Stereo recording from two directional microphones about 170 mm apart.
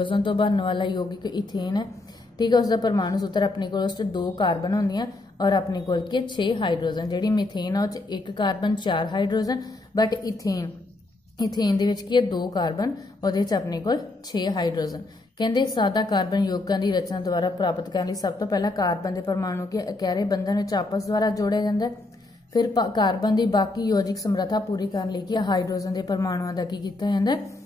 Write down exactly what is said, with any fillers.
Hydrogen तो बनने वाला यौगिक इथेन है, ठीक है। उसका परमाणु सूत्र अपने को दो कार्बन होंगे और अपने को छे हाइड्रोजन। जी मीथेन है उस एक कार्बन चार हाइड्रोजन, बट इथेन इथेन दे विच की है दो कार्बन और अपने को छे हाइड्रोजन। कहते सादा कार्बन यौगिकों की रचना द्वारा प्राप्त करने सब तो पहला कार्बन के परमाणु के अकैरे बंधन में आपस द्वारा जोड़िया जाता है। फिर कार्बन की बाकी यौगिक समर्था पूरी करने लिए हाइड्रोजन के परमाणुओं का की किया जाता है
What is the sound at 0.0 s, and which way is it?
A woman's voice, 30° left (ahead or behind).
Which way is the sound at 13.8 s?
25° left (ahead or behind).